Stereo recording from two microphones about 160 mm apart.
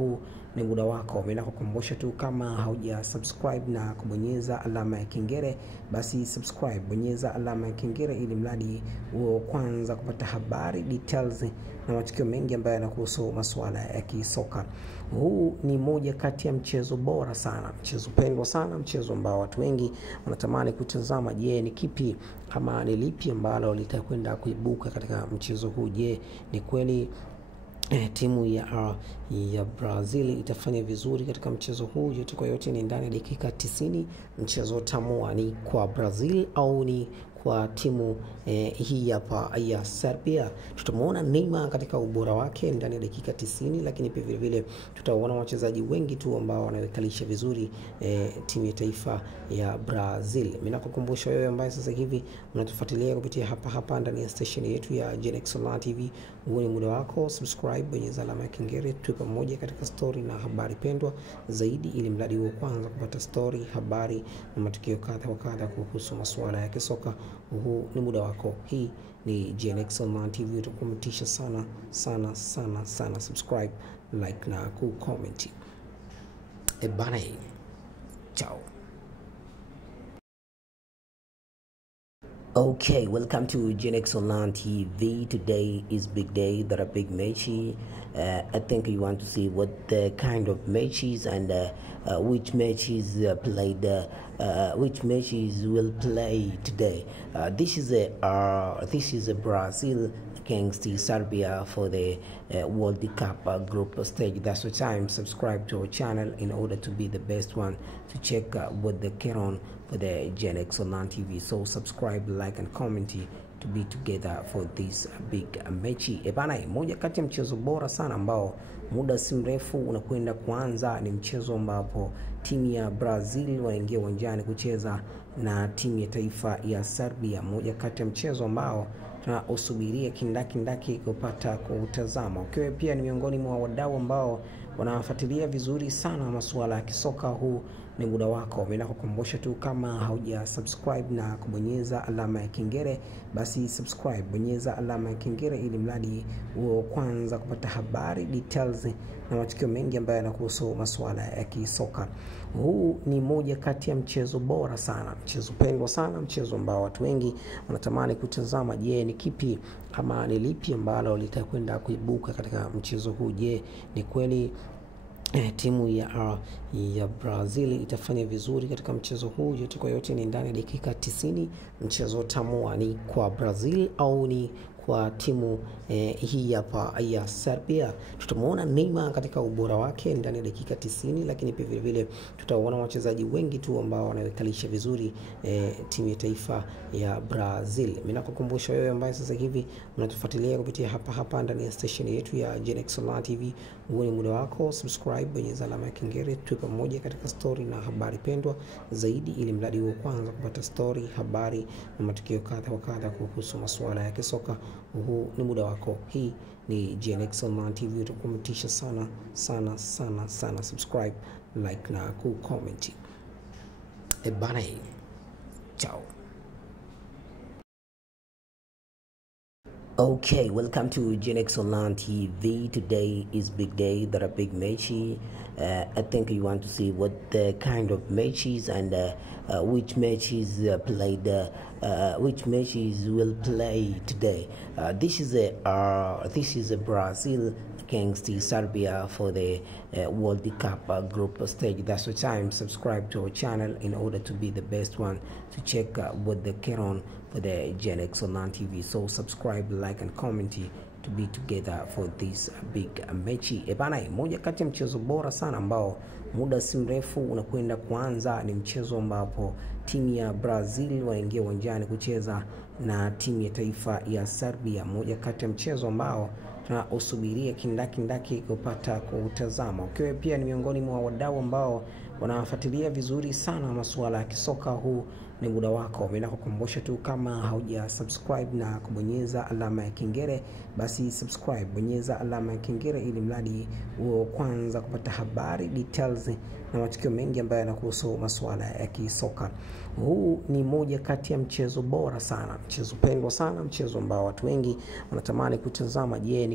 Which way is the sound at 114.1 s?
10° right (ahead or behind).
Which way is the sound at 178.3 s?
30° right (ahead or behind).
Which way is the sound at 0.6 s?
10° right (ahead or behind).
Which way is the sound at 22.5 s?
35° right (ahead or behind).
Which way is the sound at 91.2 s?
15° right (ahead or behind).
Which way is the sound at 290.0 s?
20° right (ahead or behind).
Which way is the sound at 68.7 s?
50° right (ahead or behind).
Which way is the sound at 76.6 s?
25° right (ahead or behind).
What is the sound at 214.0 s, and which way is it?
Speech, 25° right (ahead or behind).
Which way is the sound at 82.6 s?
20° right (ahead or behind).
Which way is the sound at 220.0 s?
20° right (ahead or behind).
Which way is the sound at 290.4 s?
15° right (ahead or behind).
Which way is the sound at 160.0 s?
35° right (ahead or behind).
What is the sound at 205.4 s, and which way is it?
Speech, 45° right (ahead or behind).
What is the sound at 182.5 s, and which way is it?
Speech, 45° right (ahead or behind).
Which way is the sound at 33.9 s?
20° right (ahead or behind).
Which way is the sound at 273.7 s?
10° right (ahead or behind).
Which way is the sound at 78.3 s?
20° right (ahead or behind).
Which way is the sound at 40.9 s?
30° right (ahead or behind).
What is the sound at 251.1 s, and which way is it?
Speech, 10° right (ahead or behind).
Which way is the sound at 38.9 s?
25° right (ahead or behind).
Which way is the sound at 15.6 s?
15° right (ahead or behind).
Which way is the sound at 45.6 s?
45° right (ahead or behind).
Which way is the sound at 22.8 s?
25° right (ahead or behind).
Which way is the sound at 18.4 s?
10° right (ahead or behind).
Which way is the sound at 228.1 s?
10° right (ahead or behind).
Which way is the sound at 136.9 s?
10° right (ahead or behind).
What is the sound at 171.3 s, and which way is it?
Speech, 20° right (ahead or behind).